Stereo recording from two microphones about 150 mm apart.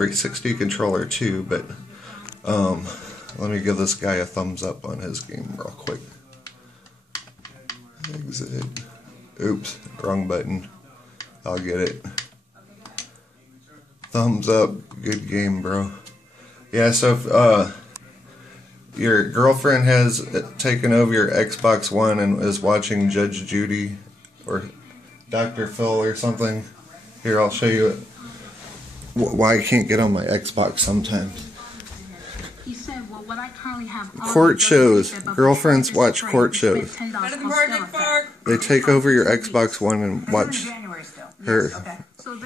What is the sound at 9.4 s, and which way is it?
Speech, centre (ahead or behind).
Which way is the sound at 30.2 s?
40° right (ahead or behind).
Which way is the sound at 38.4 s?
Centre (ahead or behind).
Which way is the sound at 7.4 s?
25° left (ahead or behind).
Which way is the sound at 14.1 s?
10° left (ahead or behind).